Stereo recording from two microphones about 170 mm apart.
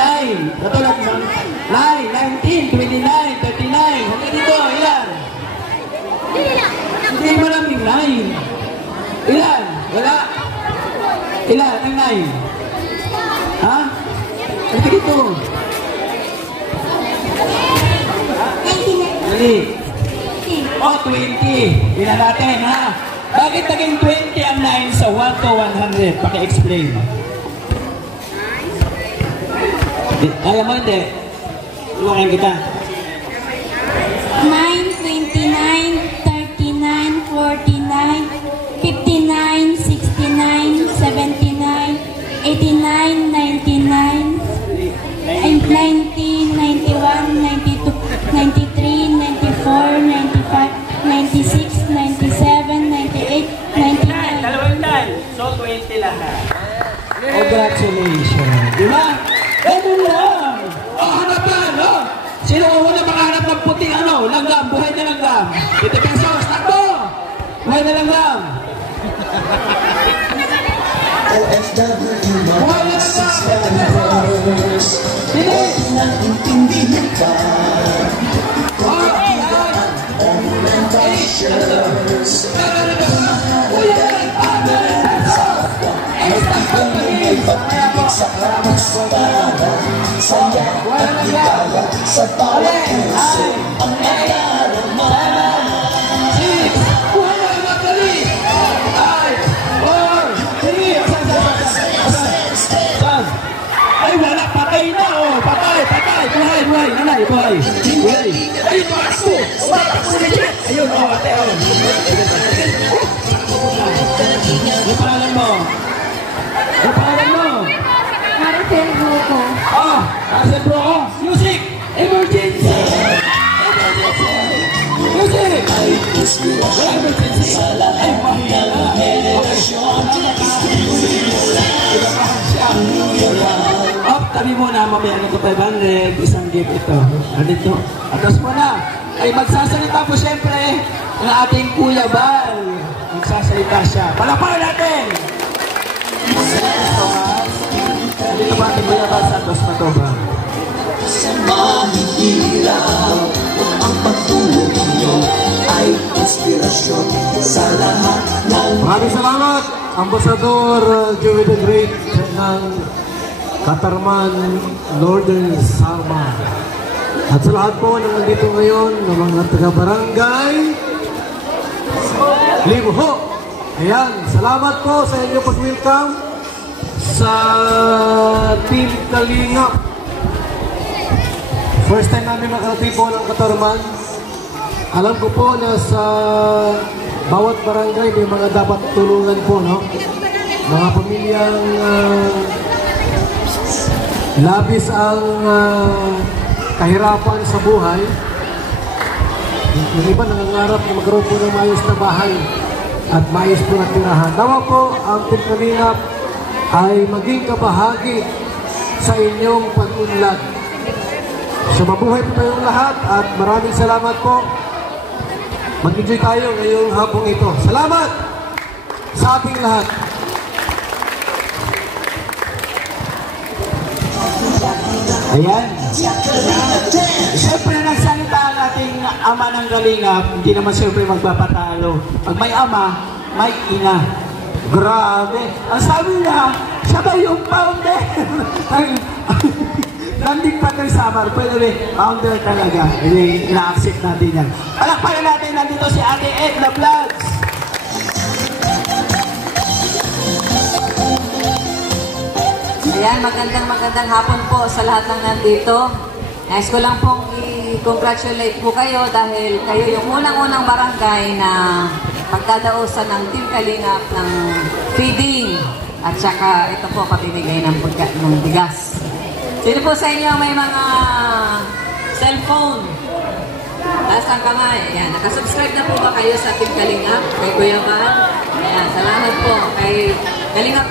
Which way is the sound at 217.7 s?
20° right (ahead or behind).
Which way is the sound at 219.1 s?
20° right (ahead or behind).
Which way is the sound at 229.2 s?
20° right (ahead or behind).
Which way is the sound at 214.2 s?
15° right (ahead or behind).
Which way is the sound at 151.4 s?
5° right (ahead or behind).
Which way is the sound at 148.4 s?
10° right (ahead or behind).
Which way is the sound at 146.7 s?
15° right (ahead or behind).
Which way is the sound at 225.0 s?
15° right (ahead or behind).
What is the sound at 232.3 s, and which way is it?
A man's voice, 20° right (ahead or behind).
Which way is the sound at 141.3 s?
25° right (ahead or behind).